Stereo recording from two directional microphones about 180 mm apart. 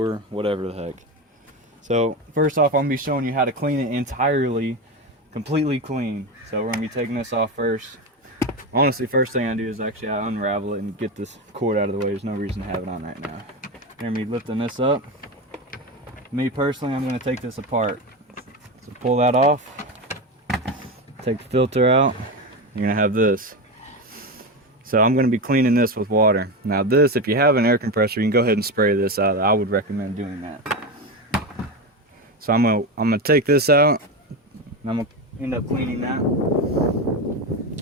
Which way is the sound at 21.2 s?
35° right (ahead or behind).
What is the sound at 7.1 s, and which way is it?
Speech, 40° right (ahead or behind).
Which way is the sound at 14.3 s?
25° right (ahead or behind).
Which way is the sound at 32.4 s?
60° right (ahead or behind).